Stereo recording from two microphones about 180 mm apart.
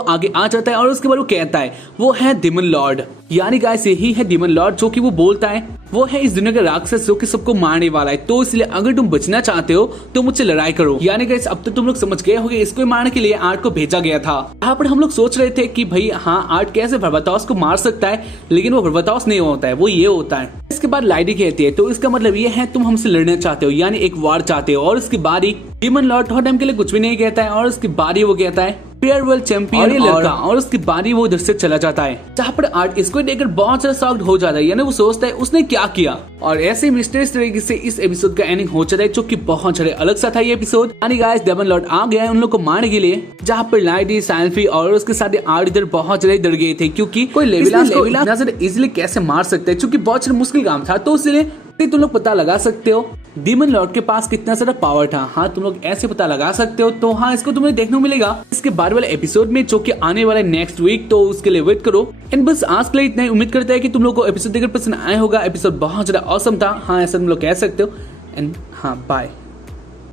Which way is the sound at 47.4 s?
5° left (ahead or behind).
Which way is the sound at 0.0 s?
Centre (ahead or behind).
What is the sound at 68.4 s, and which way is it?
Speech, 15° right (ahead or behind).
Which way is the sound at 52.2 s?
25° right (ahead or behind).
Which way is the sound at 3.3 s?
10° right (ahead or behind).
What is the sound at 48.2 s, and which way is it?
A man's voice, centre (ahead or behind).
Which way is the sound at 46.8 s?
10° right (ahead or behind).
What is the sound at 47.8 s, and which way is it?
Speech, 15° right (ahead or behind).